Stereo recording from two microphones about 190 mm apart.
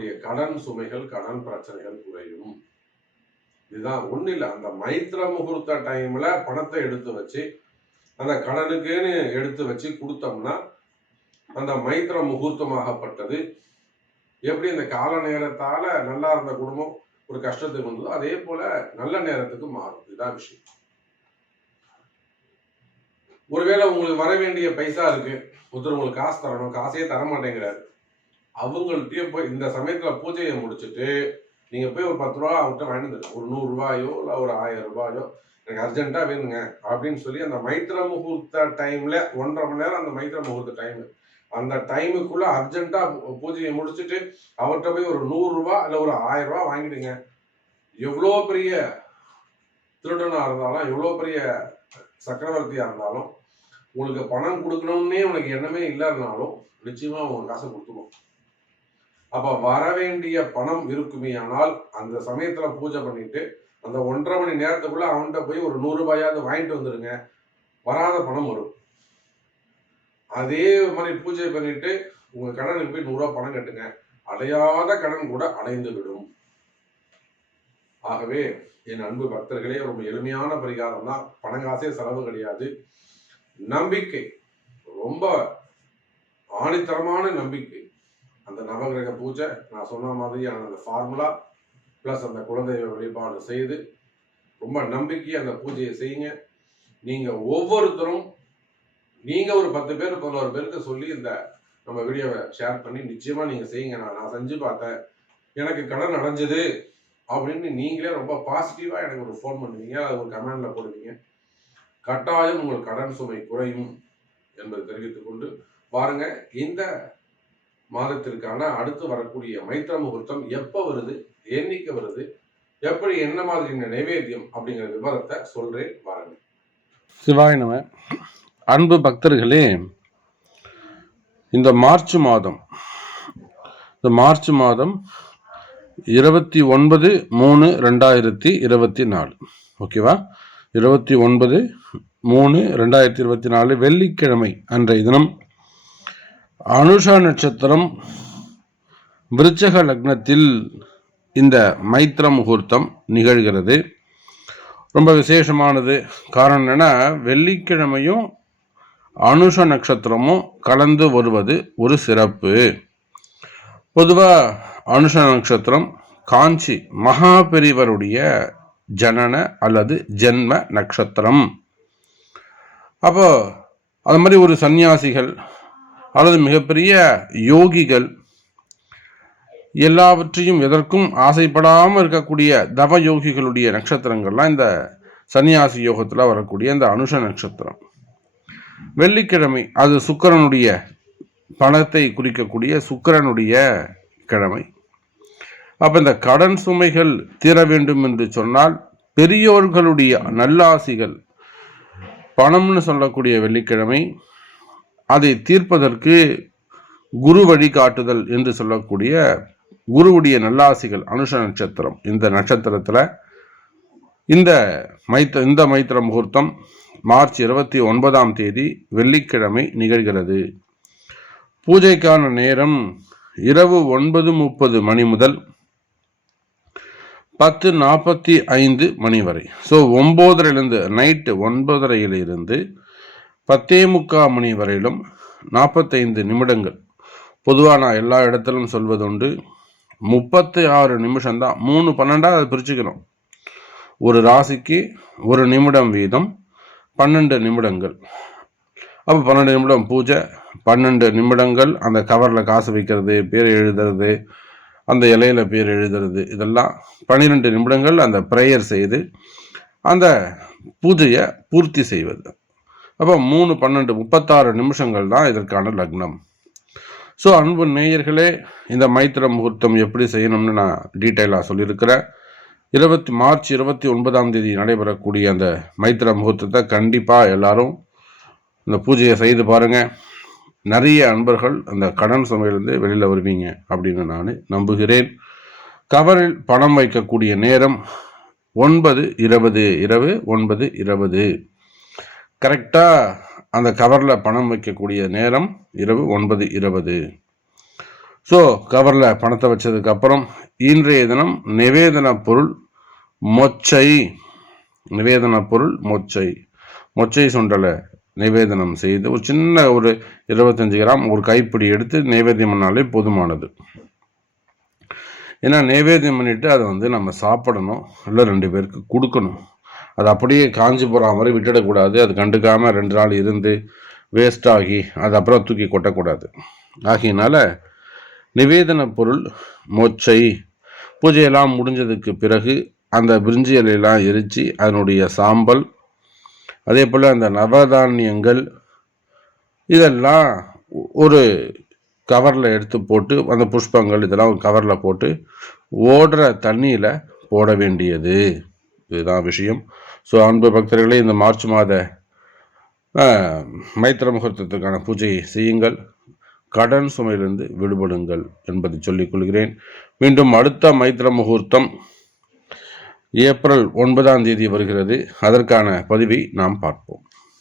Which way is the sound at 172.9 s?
15° right (ahead or behind).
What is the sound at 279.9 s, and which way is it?
Speech, 5° right (ahead or behind).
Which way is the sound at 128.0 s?
10° right (ahead or behind).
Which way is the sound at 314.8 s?
15° right (ahead or behind).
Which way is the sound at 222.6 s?
10° right (ahead or behind).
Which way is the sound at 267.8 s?
20° right (ahead or behind).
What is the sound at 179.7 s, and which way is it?
Speech, 15° right (ahead or behind).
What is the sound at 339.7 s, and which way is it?
Speech, 15° right (ahead or behind).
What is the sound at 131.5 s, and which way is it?
Speech, 15° right (ahead or behind).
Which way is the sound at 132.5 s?
10° right (ahead or behind).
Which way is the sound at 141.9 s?
10° right (ahead or behind).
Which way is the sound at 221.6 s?
20° right (ahead or behind).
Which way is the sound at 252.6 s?
15° right (ahead or behind).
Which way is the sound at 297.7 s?
15° right (ahead or behind).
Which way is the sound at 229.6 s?
15° right (ahead or behind).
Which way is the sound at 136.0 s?
20° right (ahead or behind).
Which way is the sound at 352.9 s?
15° right (ahead or behind).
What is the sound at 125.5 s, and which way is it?
Speech, 5° right (ahead or behind).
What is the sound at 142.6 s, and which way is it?
Speech, 20° right (ahead or behind).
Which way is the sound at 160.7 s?
15° right (ahead or behind).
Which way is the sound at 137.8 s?
20° right (ahead or behind).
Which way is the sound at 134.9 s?
10° right (ahead or behind).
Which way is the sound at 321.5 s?
20° right (ahead or behind).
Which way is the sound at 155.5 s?
15° right (ahead or behind).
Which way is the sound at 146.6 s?
15° right (ahead or behind).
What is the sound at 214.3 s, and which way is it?
Speech, 15° right (ahead or behind).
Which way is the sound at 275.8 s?
20° right (ahead or behind).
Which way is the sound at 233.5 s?
25° right (ahead or behind).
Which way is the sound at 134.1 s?
20° right (ahead or behind).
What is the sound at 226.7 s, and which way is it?
Speech, 15° right (ahead or behind).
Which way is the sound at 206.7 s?
15° right (ahead or behind).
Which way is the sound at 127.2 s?
25° right (ahead or behind).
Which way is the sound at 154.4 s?
20° right (ahead or behind).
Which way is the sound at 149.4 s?
20° right (ahead or behind).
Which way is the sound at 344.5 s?
15° right (ahead or behind).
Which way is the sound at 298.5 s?
20° right (ahead or behind).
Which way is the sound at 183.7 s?
15° right (ahead or behind).